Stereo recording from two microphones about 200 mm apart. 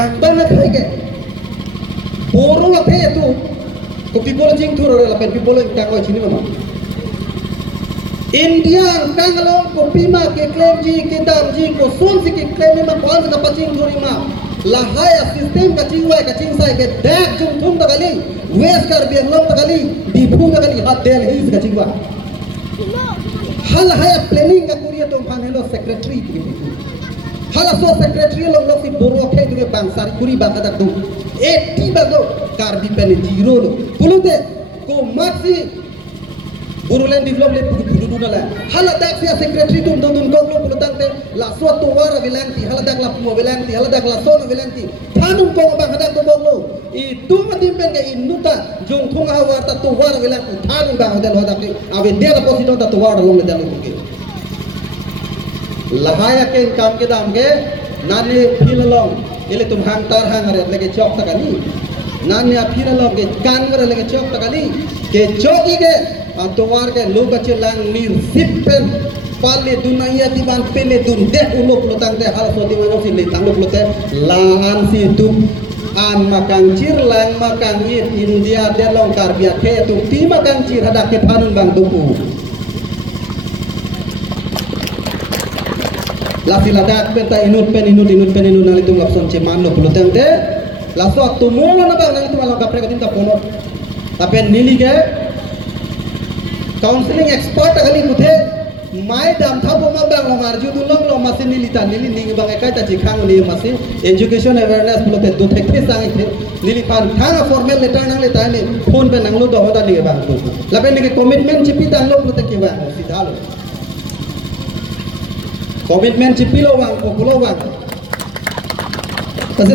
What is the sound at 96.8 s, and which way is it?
A man's voice, 50° right (ahead or behind).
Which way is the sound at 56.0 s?
55° right (ahead or behind).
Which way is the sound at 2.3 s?
50° right (ahead or behind).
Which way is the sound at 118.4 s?
50° left (ahead or behind).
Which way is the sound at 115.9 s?
50° right (ahead or behind).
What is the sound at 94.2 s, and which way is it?
Speech, 50° right (ahead or behind).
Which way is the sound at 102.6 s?
50° right (ahead or behind).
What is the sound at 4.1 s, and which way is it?
Speech, 50° right (ahead or behind).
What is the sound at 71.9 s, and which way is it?
Speech, 55° right (ahead or behind).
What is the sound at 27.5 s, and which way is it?
A man's voice, 50° right (ahead or behind).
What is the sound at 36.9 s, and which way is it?
A man's voice, 50° right (ahead or behind).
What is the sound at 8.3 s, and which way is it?
Speech, 55° right (ahead or behind).